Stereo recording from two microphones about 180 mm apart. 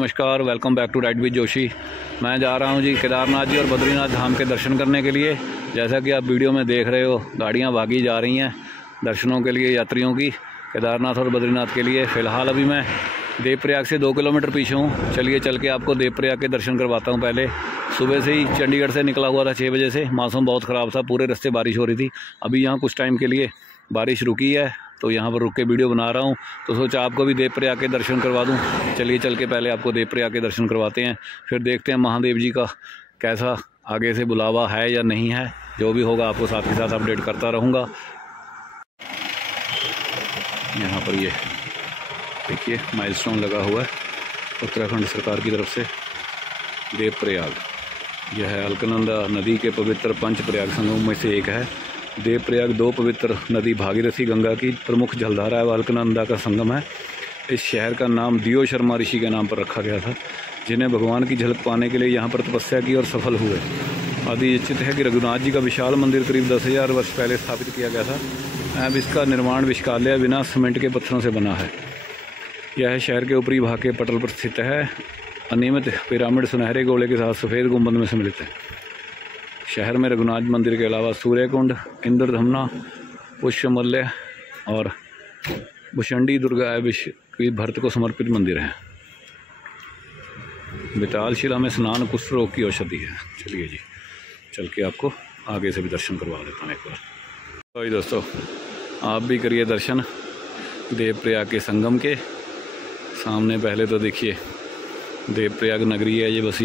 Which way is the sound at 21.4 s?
10° right (ahead or behind).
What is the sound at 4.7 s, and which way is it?
Speech, 5° right (ahead or behind).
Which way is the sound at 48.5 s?
Centre (ahead or behind).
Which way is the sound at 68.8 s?
Centre (ahead or behind).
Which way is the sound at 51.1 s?
10° right (ahead or behind).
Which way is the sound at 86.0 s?
5° right (ahead or behind).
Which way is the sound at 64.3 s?
Centre (ahead or behind).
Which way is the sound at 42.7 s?
10° right (ahead or behind).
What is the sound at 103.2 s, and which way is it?
A man's voice, centre (ahead or behind).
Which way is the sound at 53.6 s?
5° right (ahead or behind).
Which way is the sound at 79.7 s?
Centre (ahead or behind).